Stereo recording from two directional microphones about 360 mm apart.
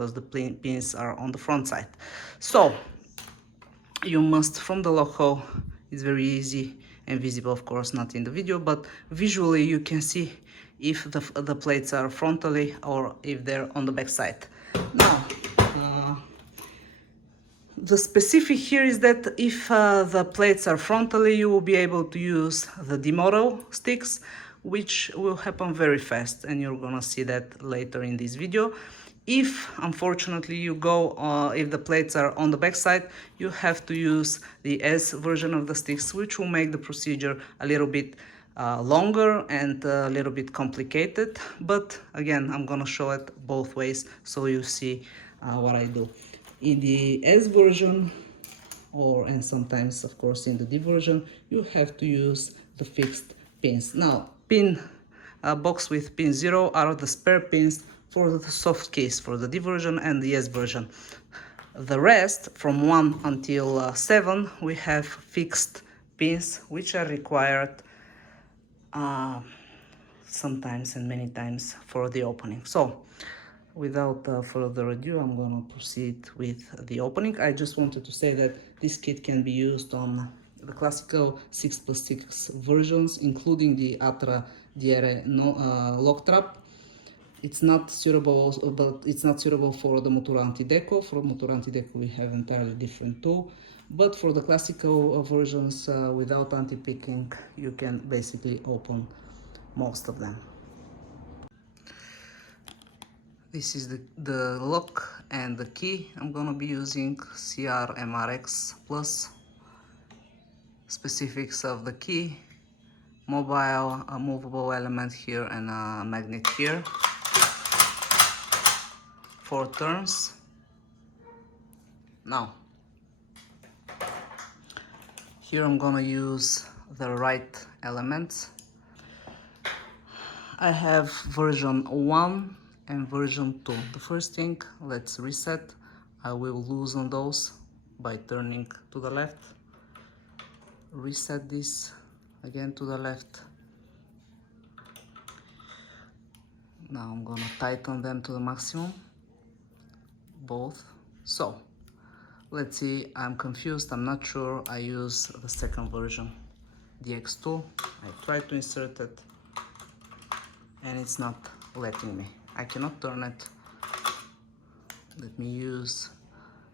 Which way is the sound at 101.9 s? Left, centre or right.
Centre.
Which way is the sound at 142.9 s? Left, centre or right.
Centre.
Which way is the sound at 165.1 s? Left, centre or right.
Centre.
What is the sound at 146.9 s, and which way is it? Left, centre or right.
Speech, centre.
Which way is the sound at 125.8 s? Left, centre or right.
Centre.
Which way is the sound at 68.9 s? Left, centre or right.
Centre.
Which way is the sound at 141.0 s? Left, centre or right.
Centre.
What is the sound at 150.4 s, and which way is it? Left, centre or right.
Speech, centre.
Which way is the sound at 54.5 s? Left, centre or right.
Centre.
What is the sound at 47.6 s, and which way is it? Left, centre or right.
A man's voice, centre.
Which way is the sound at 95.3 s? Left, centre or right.
Centre.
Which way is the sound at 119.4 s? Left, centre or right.
Centre.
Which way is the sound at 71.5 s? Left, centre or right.
Centre.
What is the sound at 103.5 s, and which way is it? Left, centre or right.
Speech, centre.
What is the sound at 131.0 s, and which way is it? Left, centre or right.
Speech, centre.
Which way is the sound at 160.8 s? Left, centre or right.
Centre.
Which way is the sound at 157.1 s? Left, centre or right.
Centre.